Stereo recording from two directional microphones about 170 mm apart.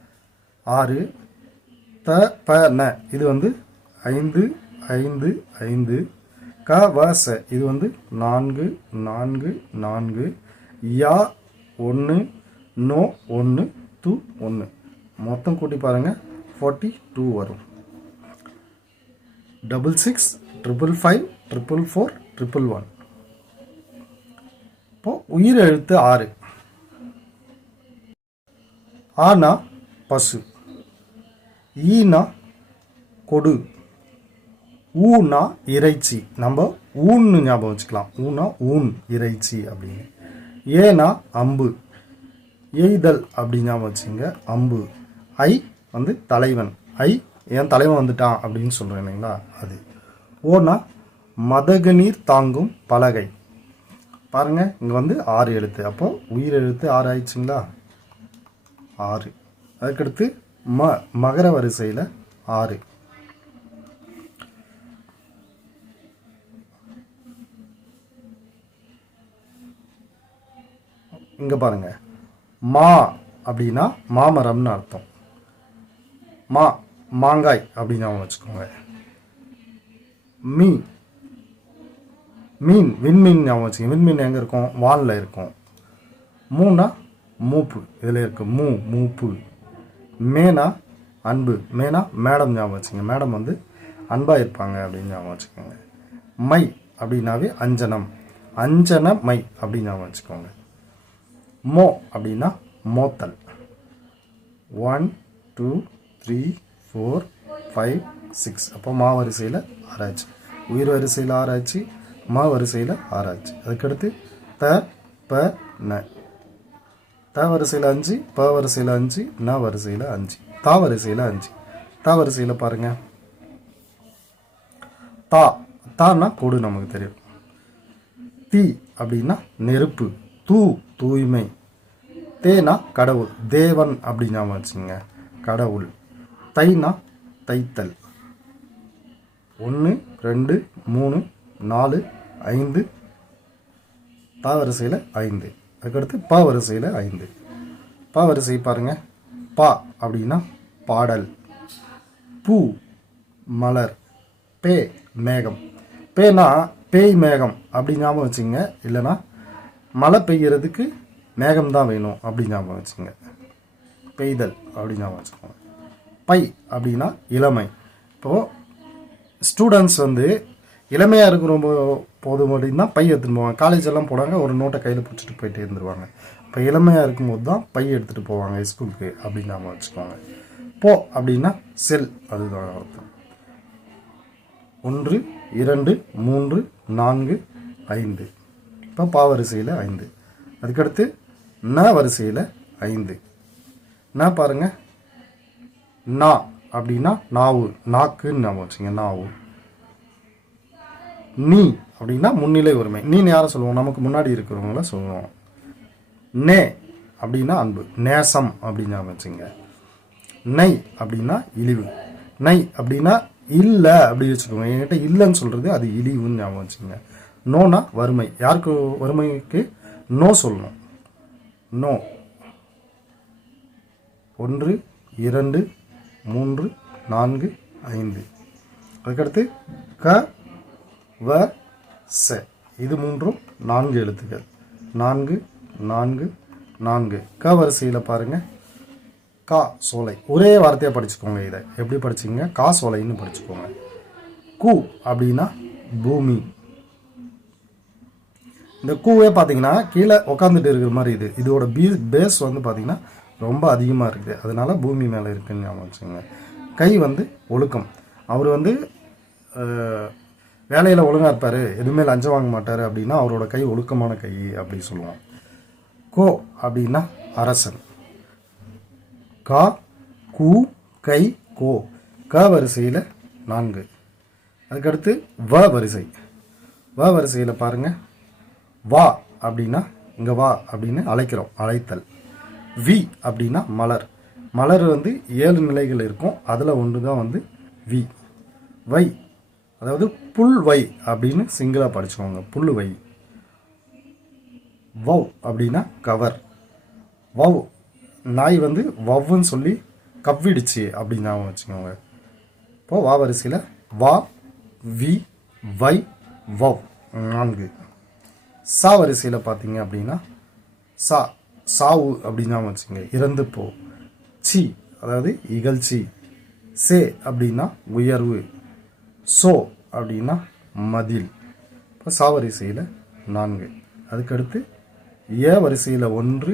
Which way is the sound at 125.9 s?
10° left (ahead or behind).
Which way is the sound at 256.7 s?
15° left (ahead or behind).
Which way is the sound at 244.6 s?
15° left (ahead or behind).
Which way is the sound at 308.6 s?
10° left (ahead or behind).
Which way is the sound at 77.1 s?
10° left (ahead or behind).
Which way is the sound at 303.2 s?
10° left (ahead or behind).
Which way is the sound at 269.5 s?
10° left (ahead or behind).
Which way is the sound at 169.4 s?
10° left (ahead or behind).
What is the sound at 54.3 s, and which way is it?
Speech, 15° left (ahead or behind).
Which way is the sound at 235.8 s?
15° left (ahead or behind).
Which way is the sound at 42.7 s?
10° left (ahead or behind).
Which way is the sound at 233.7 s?
15° left (ahead or behind).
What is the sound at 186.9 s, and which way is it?
A man's voice, 15° left (ahead or behind).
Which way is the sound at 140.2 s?
15° left (ahead or behind).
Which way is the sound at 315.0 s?
15° left (ahead or behind).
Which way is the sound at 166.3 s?
15° left (ahead or behind).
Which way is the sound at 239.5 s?
10° left (ahead or behind).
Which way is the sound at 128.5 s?
10° left (ahead or behind).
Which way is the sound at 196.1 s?
10° left (ahead or behind).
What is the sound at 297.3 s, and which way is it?
Speech, 10° left (ahead or behind).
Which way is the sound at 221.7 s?
10° left (ahead or behind).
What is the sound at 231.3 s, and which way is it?
Speech, 15° left (ahead or behind).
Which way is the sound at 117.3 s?
15° left (ahead or behind).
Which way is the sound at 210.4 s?
10° left (ahead or behind).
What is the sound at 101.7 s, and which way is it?
Speech, 10° left (ahead or behind).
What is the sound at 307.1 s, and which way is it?
Speech, 15° left (ahead or behind).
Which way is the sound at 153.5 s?
15° left (ahead or behind).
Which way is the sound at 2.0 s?
10° left (ahead or behind).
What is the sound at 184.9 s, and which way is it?
A man's voice, 15° left (ahead or behind).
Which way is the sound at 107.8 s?
10° left (ahead or behind).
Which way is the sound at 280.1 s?
10° left (ahead or behind).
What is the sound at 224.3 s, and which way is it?
Speech, 15° left (ahead or behind).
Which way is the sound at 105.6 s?
15° left (ahead or behind).